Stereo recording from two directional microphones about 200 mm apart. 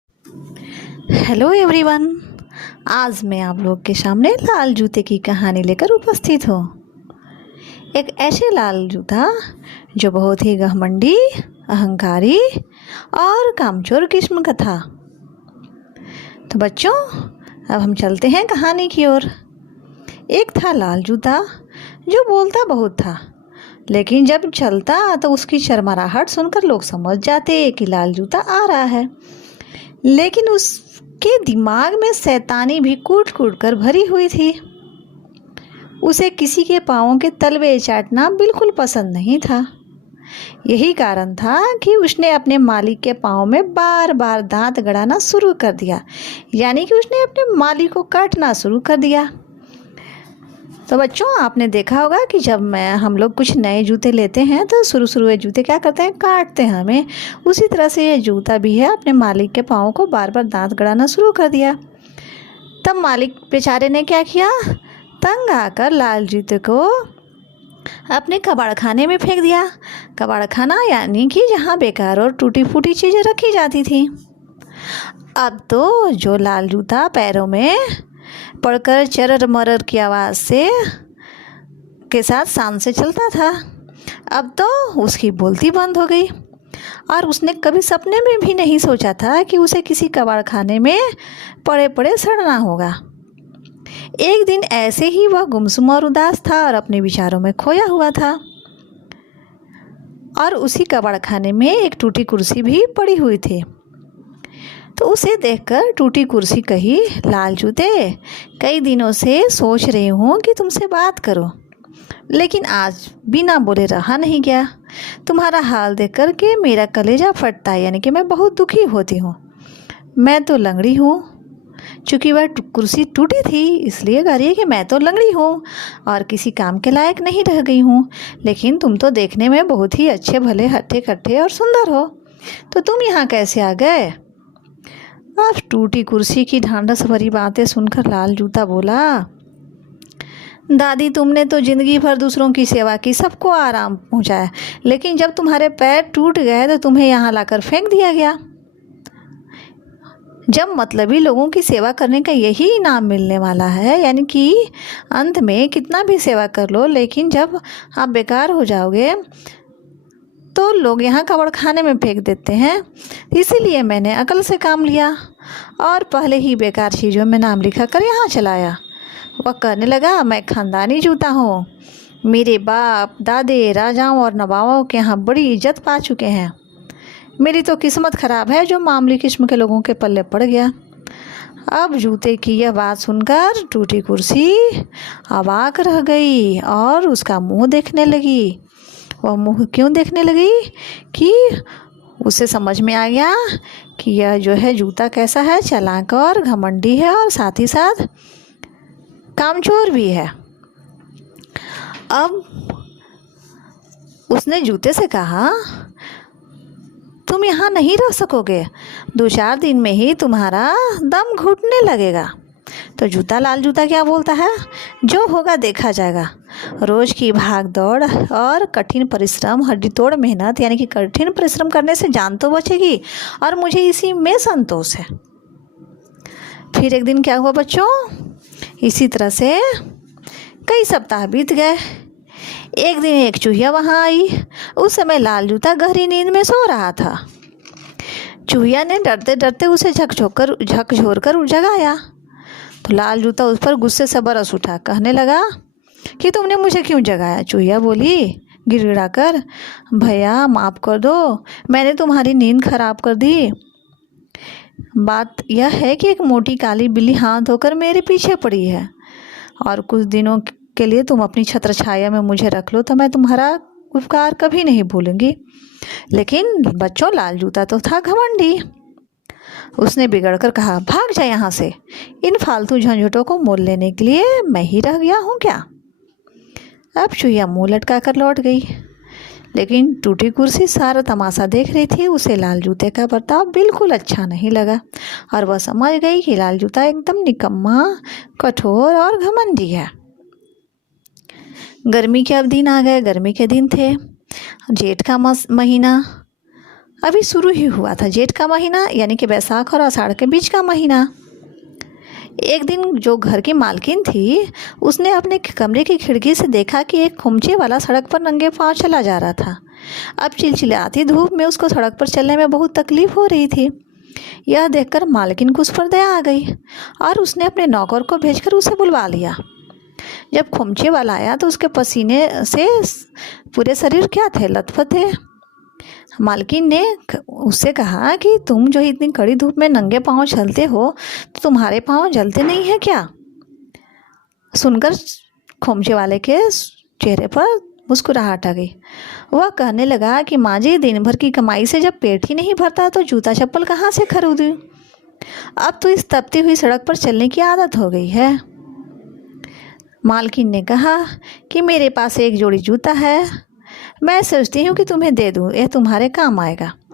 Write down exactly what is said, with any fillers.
Hello everyone, आज मैं आप लोग के सामने लाल जूते की कहानी लेकर उपस्थित हूँ। एक ऐसे लाल जूता जो बहुत ही घमंडी, अहंकारी और कामचोर किस्म का था। तो बच्चों, अब हम चलते हैं कहानी की ओर। एक था लाल जूता जो बोलता बहुत था, लेकिन जब चलता तो उसकी शर्मराहट सुनकर लोग समझ जाते कि लाल जूता आ रहा है। लेकिन उसके दिमाग में शैतानी भी कूट कूट कर भरी हुई थी। उसे किसी के पाँवों के तलवे चाटना बिल्कुल पसंद नहीं था। यही कारण था कि उसने अपने मालिक के पाँव में बार बार दांत गड़ाना शुरू कर दिया, यानी कि उसने अपने मालिक को काटना शुरू कर दिया। तो बच्चों, आपने देखा होगा कि जब मैं हम लोग कुछ नए जूते लेते हैं तो शुरू शुरू में जूते क्या करते हैं, काटते हैं हमें। उसी तरह से ये जूता भी है, अपने मालिक के पाँव को बार बार दांत गड़ाना शुरू कर दिया। तब मालिक बेचारे ने क्या किया, तंग आकर लाल जूते को अपने कबाड़ खाने में फेंक दिया। कबाड़ खाना यानी कि जहाँ बेकार और टूटी फूटी चीज़ें रखी जाती थी। अब तो जो लाल जूता पैरों में पड़कर चरर मरर की आवाज़ से के साथ शान से चलता था, अब तो उसकी बोलती बंद हो गई। और उसने कभी सपने में भी नहीं सोचा था कि उसे किसी कबाड़ खाने में पड़े पड़े सड़ना होगा। एक दिन ऐसे ही वह गुमसुम और उदास था और अपने विचारों में खोया हुआ था। और उसी कबाड़ खाने में एक टूटी कुर्सी भी पड़ी हुई थी। तो उसे देखकर टूटी कुर्सी कही, लाल जूते, कई दिनों से सोच रही हूँ कि तुमसे बात करूँ, लेकिन आज बिना बोले रहा नहीं गया। तुम्हारा हाल देखकर के मेरा कलेजा फटता है, यानी कि मैं बहुत दुखी होती हूँ। मैं तो लंगड़ी हूँ, चूँकि वह कुर्सी टूटी थी इसलिए कह रही है कि मैं तो लंगड़ी हूँ और किसी काम के लायक नहीं रह गई हूँ। लेकिन तुम तो देखने में बहुत ही अच्छे भले हट्टे कट्टे और सुंदर हो, तो तुम यहाँ कैसे आ गए? अब टूटी कुर्सी की ढांढस भरी बातें सुनकर लाल जूता बोला, दादी, तुमने तो ज़िंदगी भर दूसरों की सेवा की, सबको आराम पहुंचाया, लेकिन जब तुम्हारे पैर टूट गए तो तुम्हें यहाँ लाकर फेंक दिया गया। जब मतलबी लोगों की सेवा करने का यही इनाम मिलने वाला है, यानी कि अंत में कितना भी सेवा कर लो, लेकिन जब आप बेकार हो जाओगे तो लोग यहाँ कबाड़ खाने में फेंक देते हैं। इसीलिए मैंने अकल से काम लिया और पहले ही बेकार चीज़ों में नाम लिखा कर यहाँ चलाया। वह कहने लगा, मैं ख़ानदानी जूता हूँ, मेरे बाप दादे राजाओं और नवाबों के यहाँ बड़ी इज्जत पा चुके हैं। मेरी तो किस्मत ख़राब है जो मामूली किस्म के लोगों के पल्ले पड़ गया। अब जूते की यह बात सुनकर टूटी कुर्सी अवाक रह गई और उसका मुंह देखने लगी। वह मुंह क्यों देखने लगी कि उसे समझ में आ गया कि यह जो है जूता कैसा है, चालाक और घमंडी है और साथ ही साथ कामचोर भी है। अब उसने जूते से कहा, तुम यहाँ नहीं रह सकोगे, दो चार दिन में ही तुम्हारा दम घुटने लगेगा। तो जूता लाल जूता क्या बोलता है, जो होगा देखा जाएगा। रोज़ की भाग दौड़ और कठिन परिश्रम, हड्डी तोड़ मेहनत यानी कि कठिन परिश्रम करने से जान तो बचेगी और मुझे इसी में संतोष है। फिर एक दिन क्या हुआ बच्चों, इसी तरह से कई सप्ताह बीत गए। एक दिन एक चूहिया वहाँ आई। उस समय लाल जूता गहरी नींद में सो रहा था। चूहिया ने डरते डरते उसे झकझोर कर झकझोर कर जगाया। तो लाल जूता उस पर गुस्से से बरस उठा, कहने लगा कि तुमने मुझे क्यों जगाया। चूहिया बोली गिड़गिड़ा कर, भैया माफ़ कर दो, मैंने तुम्हारी नींद खराब कर दी। बात यह है कि एक मोटी काली बिल्ली हाथ धोकर मेरे पीछे पड़ी है और कुछ दिनों के लिए तुम अपनी छत्र छाया में मुझे रख लो तो मैं तुम्हारा उपकार कभी नहीं भूलूंगी। लेकिन बच्चों लाल जूता तो था घमंडी। उसने बिगड़ कर कहा, भाग जा यहाँ से, इन फालतू झंझटों को मोल लेने के लिए मैं ही रह गया हूँ क्या। अब चूहिया मुंह लटका कर लौट गई, लेकिन टूटी कुर्सी सारा तमाशा देख रही थी। उसे लाल जूते का बर्ताव बिल्कुल अच्छा नहीं लगा और वह समझ गई कि लाल जूता एकदम निकम्मा, कठोर और घमंडी है। गर्मी के अब दिन आ गए। गर्मी के दिन थे, जेठ का महीना अभी शुरू ही हुआ था। जेठ का महीना यानी कि बैसाख और आषाढ़ के बीच का महीना। एक दिन जो घर की मालकिन थी उसने अपने कमरे की खिड़की से देखा कि एक खुमचे वाला सड़क पर नंगे पाँव चला जा रहा था। अब चिलचिलाती धूप में उसको सड़क पर चलने में बहुत तकलीफ हो रही थी। यह देखकर मालकिन को उस पर दया आ गई और उसने अपने नौकर को भेजकर उसे बुलवा लिया। जब खुमचे वाला आया तो उसके पसीने से पूरे शरीर क्या थे, लथपथ थे। मालकिन ने उससे कहा कि तुम जो इतनी कड़ी धूप में नंगे पाँव चलते हो तो तुम्हारे पाँव जलते नहीं है क्या। सुनकर खुमचे वाले के चेहरे पर मुस्कुराहट आ गई। वह कहने लगा कि माँ जी, दिन भर की कमाई से जब पेट ही नहीं भरता तो जूता चप्पल कहाँ से खरीदूं। अब तो इस तपती हुई सड़क पर चलने की आदत हो गई है। मालकिन ने कहा कि मेरे पास एक जोड़ी जूता है, मैं सोचती हूँ कि तुम्हें दे दूँ, यह तुम्हारे काम आएगा।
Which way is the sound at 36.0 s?
35° left (ahead or behind).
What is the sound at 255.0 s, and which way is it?
A woman's voice, 40° left (ahead or behind).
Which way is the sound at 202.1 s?
45° left (ahead or behind).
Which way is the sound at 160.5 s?
40° left (ahead or behind).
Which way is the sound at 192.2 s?
45° left (ahead or behind).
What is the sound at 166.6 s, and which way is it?
A woman's voice, 40° left (ahead or behind).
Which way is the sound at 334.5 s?
40° left (ahead or behind).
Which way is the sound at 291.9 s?
40° left (ahead or behind).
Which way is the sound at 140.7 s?
40° left (ahead or behind).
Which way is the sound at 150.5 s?
40° left (ahead or behind).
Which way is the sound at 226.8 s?
45° left (ahead or behind).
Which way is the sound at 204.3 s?
40° left (ahead or behind).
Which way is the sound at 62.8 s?
35° left (ahead or behind).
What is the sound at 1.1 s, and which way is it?
A woman's voice, 40° left (ahead or behind).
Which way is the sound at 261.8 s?
40° left (ahead or behind).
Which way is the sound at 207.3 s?
45° left (ahead or behind).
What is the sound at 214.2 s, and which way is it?
A woman's voice, 45° left (ahead or behind).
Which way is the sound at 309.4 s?
40° left (ahead or behind).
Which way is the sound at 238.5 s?
45° left (ahead or behind).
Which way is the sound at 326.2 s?
40° left (ahead or behind).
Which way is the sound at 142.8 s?
40° left (ahead or behind).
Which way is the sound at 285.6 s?
35° left (ahead or behind).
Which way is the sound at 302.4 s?
40° left (ahead or behind).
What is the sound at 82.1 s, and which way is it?
A woman's voice, 40° left (ahead or behind).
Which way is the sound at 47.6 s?
35° left (ahead or behind).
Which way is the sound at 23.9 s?
35° left (ahead or behind).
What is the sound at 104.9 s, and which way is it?
Speech, 40° left (ahead or behind).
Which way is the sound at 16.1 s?
35° left (ahead or behind).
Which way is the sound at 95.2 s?
40° left (ahead or behind).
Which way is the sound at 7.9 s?
35° left (ahead or behind).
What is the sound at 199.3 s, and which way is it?
Speech, 45° left (ahead or behind).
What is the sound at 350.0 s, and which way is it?
A woman's voice, 40° left (ahead or behind).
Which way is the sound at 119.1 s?
40° left (ahead or behind).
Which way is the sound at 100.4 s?
40° left (ahead or behind).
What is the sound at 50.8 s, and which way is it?
A woman's voice, 35° left (ahead or behind).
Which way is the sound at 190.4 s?
45° left (ahead or behind).